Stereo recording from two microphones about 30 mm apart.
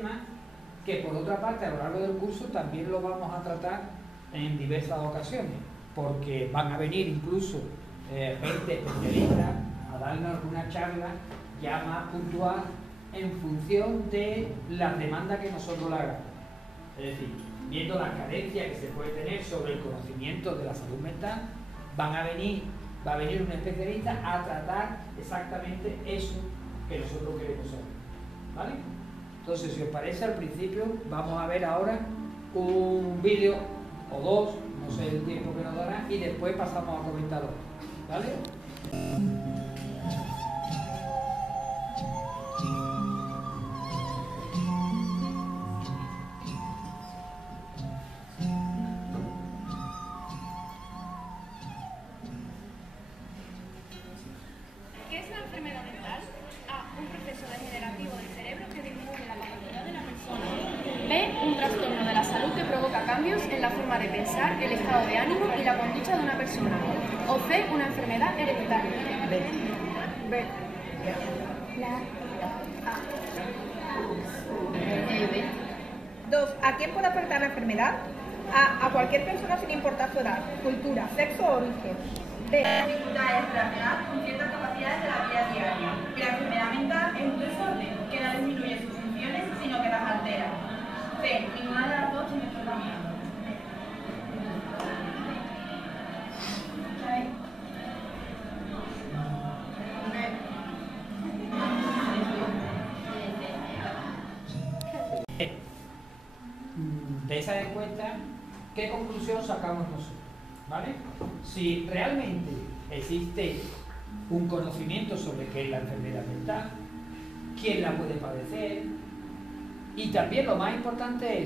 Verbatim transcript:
que por otra parte a lo largo del curso también lo vamos a tratar en diversas ocasiones, porque van a venir incluso eh, gente especialista a darnos alguna charla ya más puntual en función de las demandas que nosotros le hagamos. Es decir, viendo las carencias que se puede tener sobre el conocimiento de la salud mental, van a venir, va a venir un especialista a tratar exactamente eso que nosotros queremos saber, ¿vale? Entonces, si os parece, al principio vamos a ver ahora un vídeo o dos, no sé el tiempo que nos dará, y después pasamos a comentarlo, ¿vale? ¿A quién puede afectar la enfermedad? A, a cualquier persona sin importar su edad, cultura, sexo o origen. B. Dificultades relacionadas con ciertas capacidades de la vida diaria. La enfermedad mental es un desorden que no disminuye sus funciones, sino que las altera. C. Ninguna de las dos tiene tratamiento. De esa encuesta, ¿qué conclusión sacamos nosotros? ¿Vale? Si realmente existe un conocimiento sobre qué es la enfermedad mental, quién la puede padecer, y también lo más importante es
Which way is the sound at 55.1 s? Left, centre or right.
Left.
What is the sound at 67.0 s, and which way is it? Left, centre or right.
Speech, left.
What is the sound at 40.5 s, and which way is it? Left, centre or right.
Music, left.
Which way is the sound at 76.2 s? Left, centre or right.
Left.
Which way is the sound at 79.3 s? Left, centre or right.
Left.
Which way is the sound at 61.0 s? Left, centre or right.
Left.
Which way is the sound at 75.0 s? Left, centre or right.
Left.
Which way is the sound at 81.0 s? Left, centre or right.
Left.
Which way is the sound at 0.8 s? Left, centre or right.
Centre.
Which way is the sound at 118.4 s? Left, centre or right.
Centre.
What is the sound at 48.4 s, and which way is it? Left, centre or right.
Music, left.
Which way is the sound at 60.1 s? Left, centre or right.
Left.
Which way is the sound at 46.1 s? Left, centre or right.
Left.